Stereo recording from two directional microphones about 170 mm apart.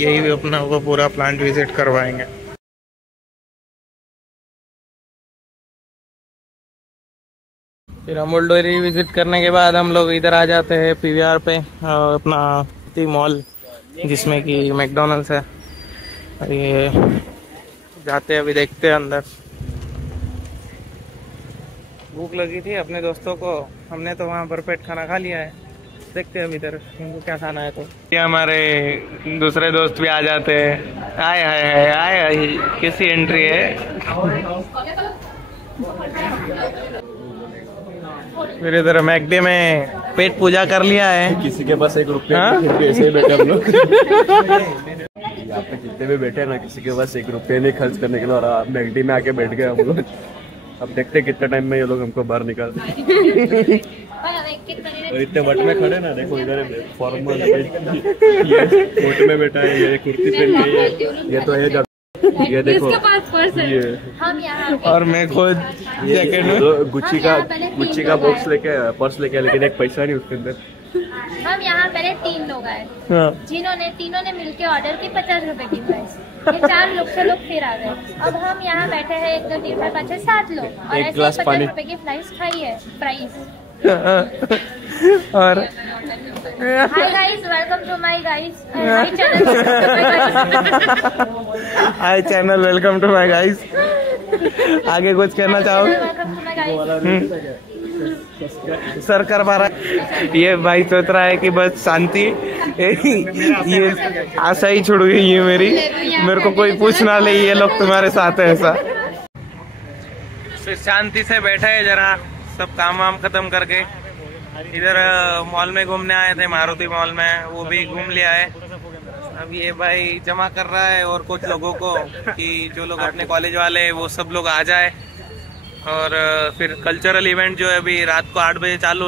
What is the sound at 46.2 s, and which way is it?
Speech, 15° right (ahead or behind).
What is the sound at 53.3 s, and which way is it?
Speech, 35° right (ahead or behind).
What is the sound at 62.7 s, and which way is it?
Speech, 75° right (ahead or behind).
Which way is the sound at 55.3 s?
90° right.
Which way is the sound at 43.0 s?
40° right (ahead or behind).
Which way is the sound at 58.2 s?
10° right (ahead or behind).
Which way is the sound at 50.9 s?
10° right (ahead or behind).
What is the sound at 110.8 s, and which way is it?
Speech, 15° left (ahead or behind).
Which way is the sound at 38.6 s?
5° right (ahead or behind).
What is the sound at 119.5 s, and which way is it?
Speech, 15° right (ahead or behind).